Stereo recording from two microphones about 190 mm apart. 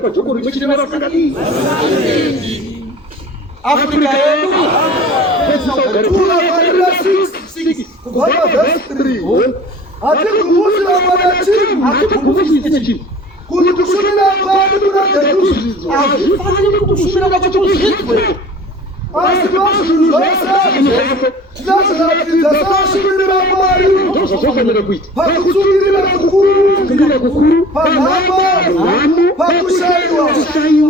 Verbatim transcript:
Jokowi Mheshimiwa Rais Afrika yetu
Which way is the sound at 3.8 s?
55° left (ahead or behind).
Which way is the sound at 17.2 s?
55° left (ahead or behind).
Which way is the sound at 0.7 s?
60° left (ahead or behind).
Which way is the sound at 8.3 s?
55° left (ahead or behind).